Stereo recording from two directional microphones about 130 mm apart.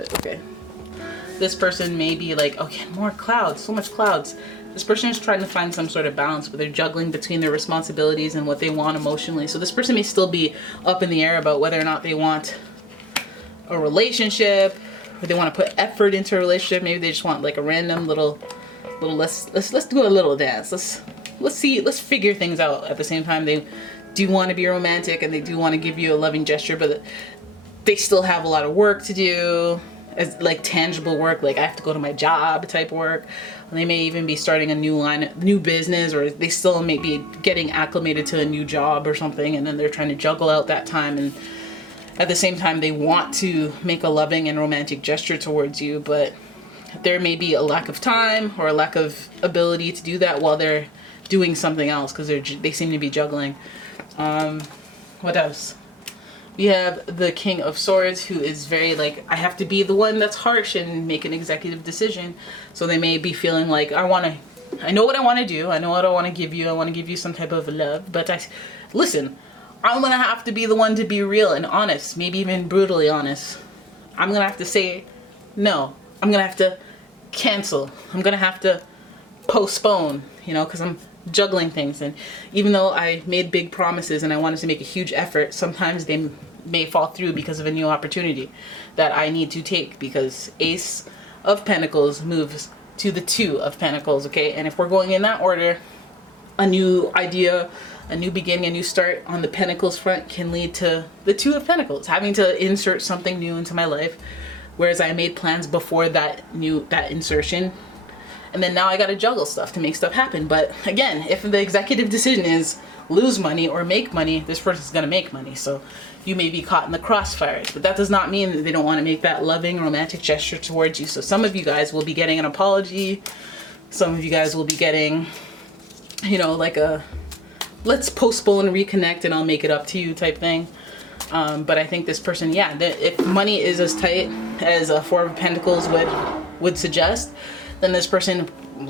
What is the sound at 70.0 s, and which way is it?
Speech, 35° left (ahead or behind).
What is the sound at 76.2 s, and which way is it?
Speech, 35° left (ahead or behind).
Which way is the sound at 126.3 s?
35° left (ahead or behind).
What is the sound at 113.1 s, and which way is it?
Speech, 35° left (ahead or behind).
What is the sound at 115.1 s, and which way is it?
Speech, centre (ahead or behind).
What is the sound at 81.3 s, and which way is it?
Speech, 35° left (ahead or behind).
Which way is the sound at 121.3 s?
35° left (ahead or behind).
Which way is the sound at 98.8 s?
35° left (ahead or behind).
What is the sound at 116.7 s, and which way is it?
Speech, 35° left (ahead or behind).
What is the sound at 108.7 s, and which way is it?
Speech, 35° left (ahead or behind).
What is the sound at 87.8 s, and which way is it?
Speech, 30° left (ahead or behind).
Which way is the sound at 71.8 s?
30° left (ahead or behind).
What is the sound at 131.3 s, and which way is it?
Speech, 35° left (ahead or behind).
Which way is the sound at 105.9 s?
35° left (ahead or behind).